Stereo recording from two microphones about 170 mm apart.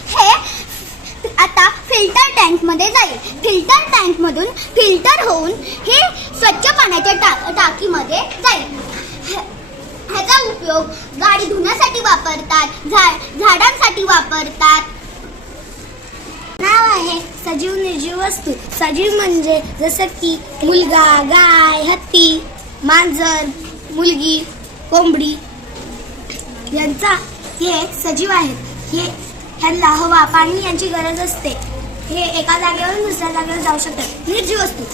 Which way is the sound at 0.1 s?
15° left (ahead or behind).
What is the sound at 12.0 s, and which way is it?
A child's voice, centre (ahead or behind).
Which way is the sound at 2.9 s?
15° left (ahead or behind).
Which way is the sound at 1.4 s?
15° left (ahead or behind).